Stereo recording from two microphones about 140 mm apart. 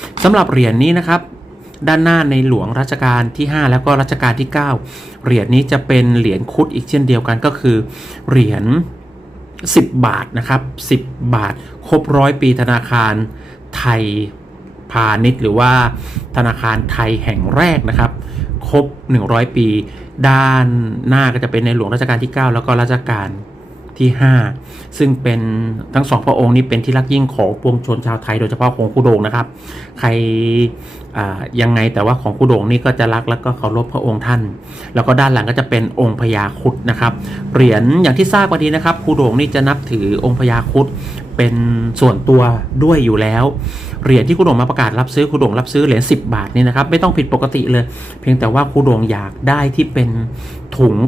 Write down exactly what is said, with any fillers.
สำหรับเหรียญ นี้นะครับด้านหน้าในหลวงรัชกาลที่ห้าแล้วก็รัชกาลที่เก้าเหรียญ นี้จะเป็นเหรียญครุฑอีกเช่นเดียวกันก็คือเหรียญสิบบาทนะครับสิบบาทครบร้อยปีธนาคารไทยพาณิชย์หรือว่าธนาคารไทยแห่งแรกนะครับครบหนึ่งร้อยปีด้านหน้าก็จะเป็นในหลวงรัชกาลที่เก้าแล้วก็รัชกาลที่ห้าซึ่งเป็นทั้งสองพระองค์นี้เป็นที่รักยิ่งของปวงชนชาวไทยโดยเฉพาะของครูโด่งนะครับใครยังไงแต่ว่าของครูโด่งนี่ก็จะรักแล้วก็เคารพพระองค์ท่านแล้วก็ด้านหลังก็จะเป็นองค์พญาครุฑนะครับเหรียญอย่างที่ทราบกันดีนะครับครูโด่งนี่จะนับถือองค์พญาครุฑเป็นส่วนตัวด้วยอยู่แล้วเหรียญที่ครูโด่งมาประกาศรับซื้อครูโด่งรับซื้อเหรียญสิบบาทนี่นะครับไม่ต้องผิดปกติเลยเพียงแต่ว่าครูโด่งอยากได้ที่เป็นถุง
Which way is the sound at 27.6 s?
20° left (ahead or behind).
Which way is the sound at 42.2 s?
20° left (ahead or behind).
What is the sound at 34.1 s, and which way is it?
A man's voice, centre (ahead or behind).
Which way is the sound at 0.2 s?
Centre (ahead or behind).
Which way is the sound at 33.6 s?
20° left (ahead or behind).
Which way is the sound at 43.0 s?
Centre (ahead or behind).